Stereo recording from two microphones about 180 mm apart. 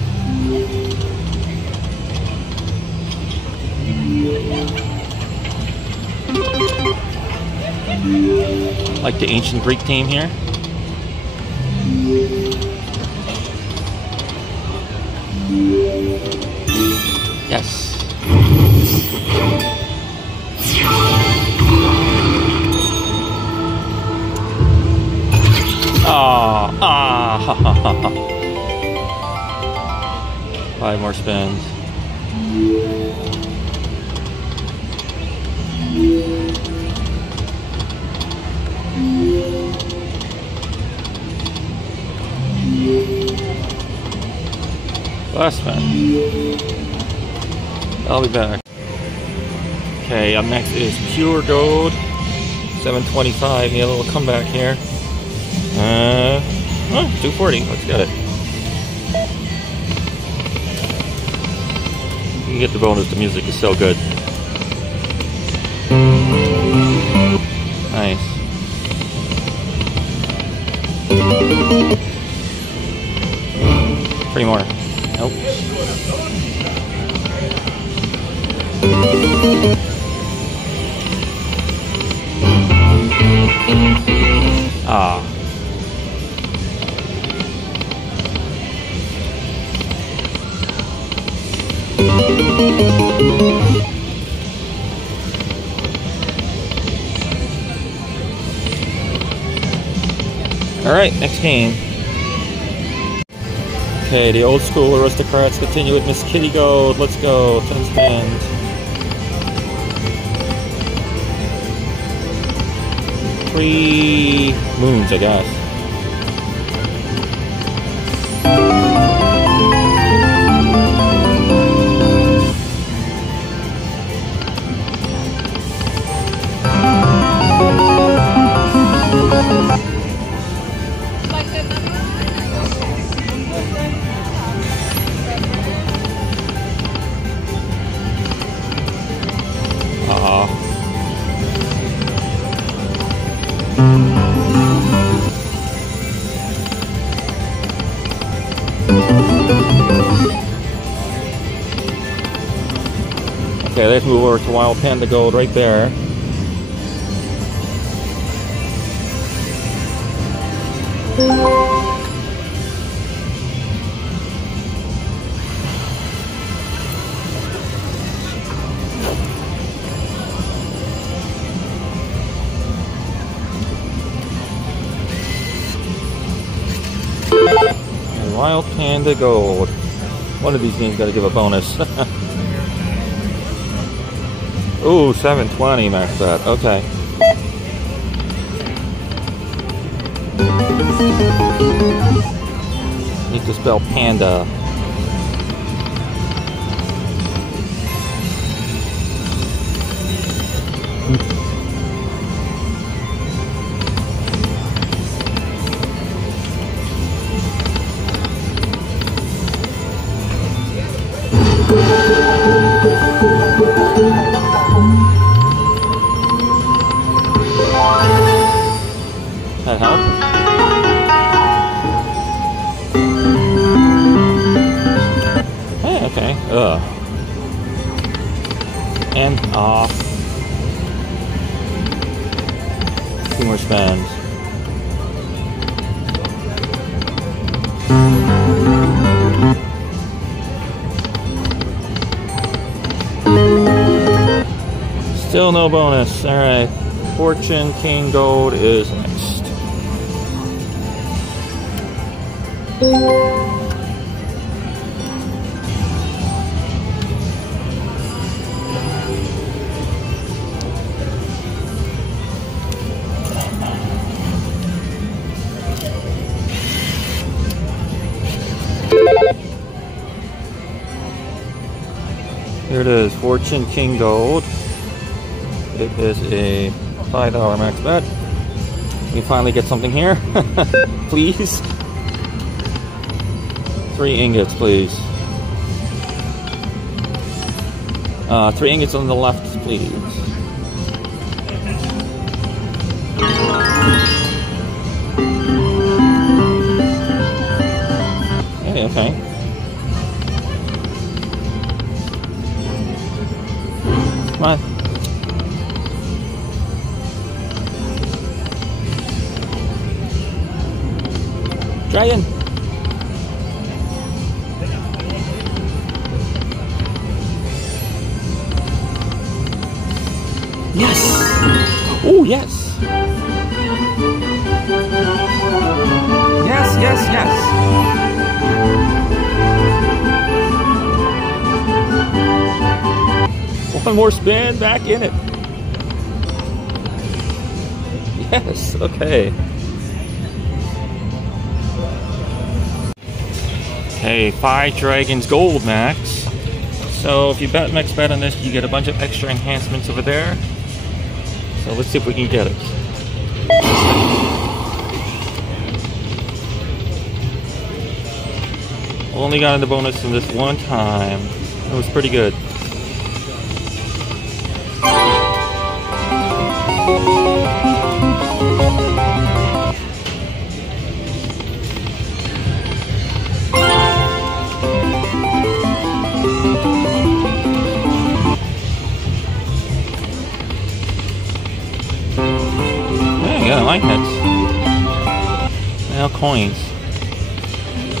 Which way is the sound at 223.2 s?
25° left (ahead or behind).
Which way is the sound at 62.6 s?
Centre (ahead or behind).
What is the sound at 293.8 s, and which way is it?
Music, 25° left (ahead or behind).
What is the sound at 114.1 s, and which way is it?
Music, 35° right (ahead or behind).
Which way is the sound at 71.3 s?
15° left (ahead or behind).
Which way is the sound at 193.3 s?
25° right (ahead or behind).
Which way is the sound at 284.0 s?
25° right (ahead or behind).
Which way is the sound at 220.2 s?
25° left (ahead or behind).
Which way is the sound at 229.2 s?
35° right (ahead or behind).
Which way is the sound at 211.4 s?
25° left (ahead or behind).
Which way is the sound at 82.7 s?
15° left (ahead or behind).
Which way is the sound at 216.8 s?
25° left (ahead or behind).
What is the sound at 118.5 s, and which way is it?
Music, 15° left (ahead or behind).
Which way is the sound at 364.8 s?
15° left (ahead or behind).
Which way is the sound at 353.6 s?
10° left (ahead or behind).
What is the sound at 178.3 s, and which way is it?
Music, 30° right (ahead or behind).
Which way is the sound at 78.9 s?
15° left (ahead or behind).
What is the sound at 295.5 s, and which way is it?
Music, 35° left (ahead or behind).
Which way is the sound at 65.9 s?
15° left (ahead or behind).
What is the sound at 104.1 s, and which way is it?
Speech, 30° right (ahead or behind).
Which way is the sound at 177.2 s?
30° left (ahead or behind).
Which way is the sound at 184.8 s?
5° right (ahead or behind).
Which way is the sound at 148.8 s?
20° left (ahead or behind).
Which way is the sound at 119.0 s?
25° left (ahead or behind).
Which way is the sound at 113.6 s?
35° right (ahead or behind).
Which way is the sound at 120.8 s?
25° left (ahead or behind).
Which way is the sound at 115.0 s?
35° right (ahead or behind).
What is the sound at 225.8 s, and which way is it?
Music, 25° right (ahead or behind).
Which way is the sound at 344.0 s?
Centre (ahead or behind).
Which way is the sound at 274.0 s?
20° right (ahead or behind).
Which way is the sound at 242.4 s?
25° left (ahead or behind).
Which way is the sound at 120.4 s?
10° left (ahead or behind).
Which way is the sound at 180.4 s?
25° right (ahead or behind).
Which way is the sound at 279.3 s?
25° right (ahead or behind).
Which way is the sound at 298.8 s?
25° right (ahead or behind).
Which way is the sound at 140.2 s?
40° right (ahead or behind).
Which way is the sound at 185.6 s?
20° right (ahead or behind).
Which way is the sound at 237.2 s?
25° left (ahead or behind).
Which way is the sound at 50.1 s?
Centre (ahead or behind).